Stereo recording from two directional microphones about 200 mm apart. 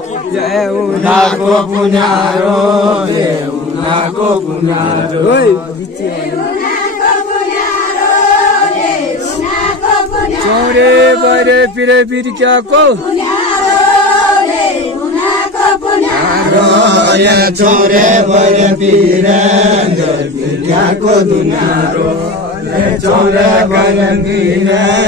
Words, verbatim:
Deunako punya roh, Deunako punya roh. Chore bare pire pirkya ko. Ya chore bare pire pirkya ko dunya ro. Chore bare pire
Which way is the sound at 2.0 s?
Centre (ahead or behind).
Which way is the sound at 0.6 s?
5° right (ahead or behind).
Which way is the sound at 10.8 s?
60° right (ahead or behind).